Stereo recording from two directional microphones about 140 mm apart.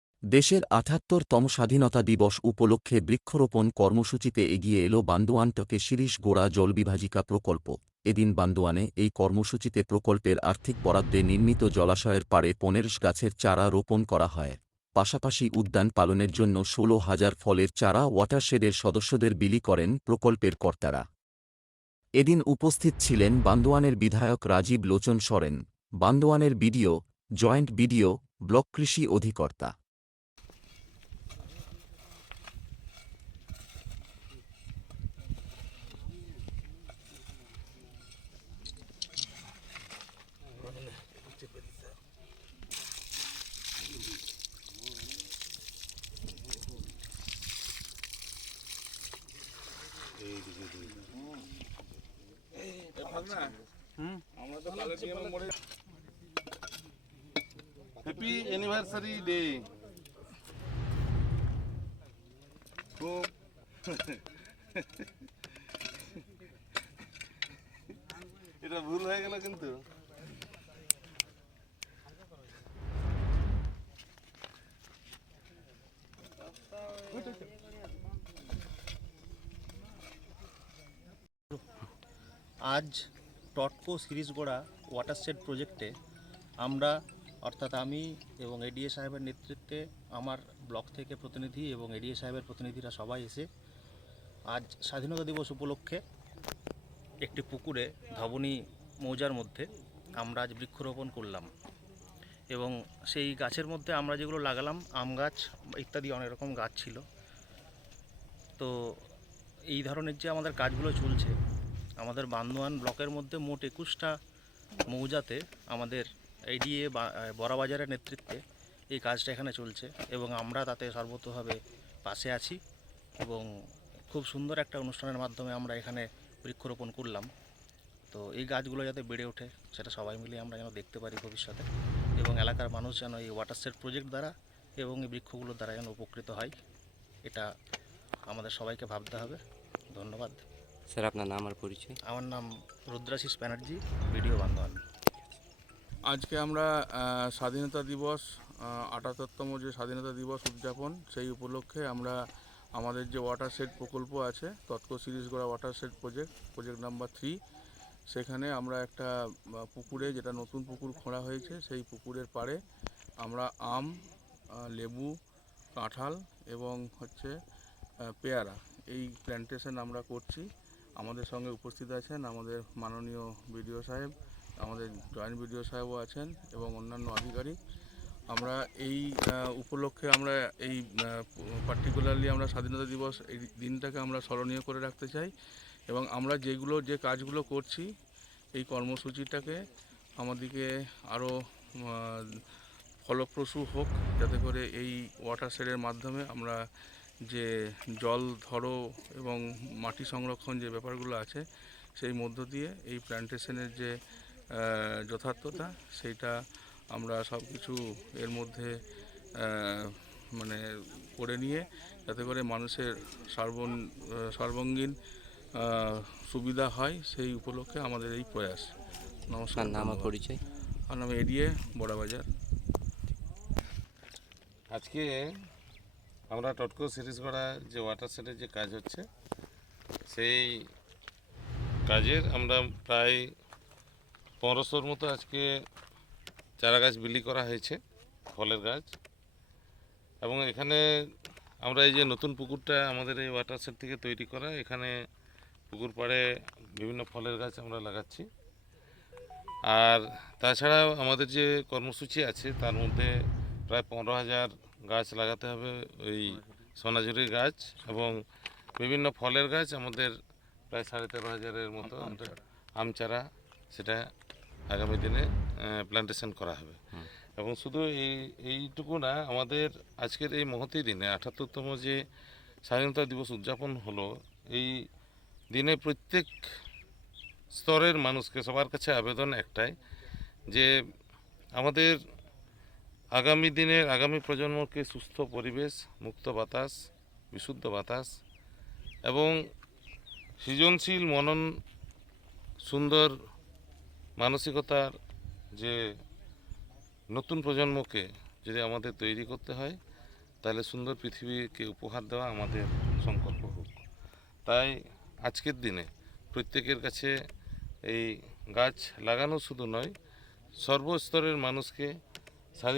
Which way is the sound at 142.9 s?
5° right (ahead or behind).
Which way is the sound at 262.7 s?
25° left (ahead or behind).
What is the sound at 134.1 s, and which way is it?
A man's voice, 5° left (ahead or behind).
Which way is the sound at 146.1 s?
5° left (ahead or behind).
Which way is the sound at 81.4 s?
5° right (ahead or behind).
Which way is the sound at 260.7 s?
15° left (ahead or behind).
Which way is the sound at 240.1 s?
30° left (ahead or behind).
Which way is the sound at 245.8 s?
5° right (ahead or behind).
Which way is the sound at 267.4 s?
25° left (ahead or behind).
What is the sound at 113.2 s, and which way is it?
Speech, 5° right (ahead or behind).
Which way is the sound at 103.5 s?
10° left (ahead or behind).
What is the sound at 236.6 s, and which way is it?
Speech, 40° left (ahead or behind).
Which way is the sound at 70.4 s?
Centre (ahead or behind).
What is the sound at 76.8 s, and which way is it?
Clip-clop, 15° right (ahead or behind).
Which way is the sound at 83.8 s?
5° left (ahead or behind).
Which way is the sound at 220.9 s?
25° left (ahead or behind).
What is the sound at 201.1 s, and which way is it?
Speech, 20° left (ahead or behind).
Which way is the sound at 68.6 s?
20° right (ahead or behind).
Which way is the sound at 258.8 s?
25° left (ahead or behind).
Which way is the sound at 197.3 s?
20° left (ahead or behind).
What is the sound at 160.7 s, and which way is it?
Speech, 5° right (ahead or behind).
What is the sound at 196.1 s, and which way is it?
Speech, 10° left (ahead or behind).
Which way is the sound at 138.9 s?
Centre (ahead or behind).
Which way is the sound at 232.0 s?
30° left (ahead or behind).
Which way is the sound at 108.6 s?
15° left (ahead or behind).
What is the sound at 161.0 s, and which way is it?
Speech, 10° left (ahead or behind).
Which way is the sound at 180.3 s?
25° left (ahead or behind).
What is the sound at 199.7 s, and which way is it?
Speech, 25° left (ahead or behind).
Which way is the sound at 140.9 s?
5° right (ahead or behind).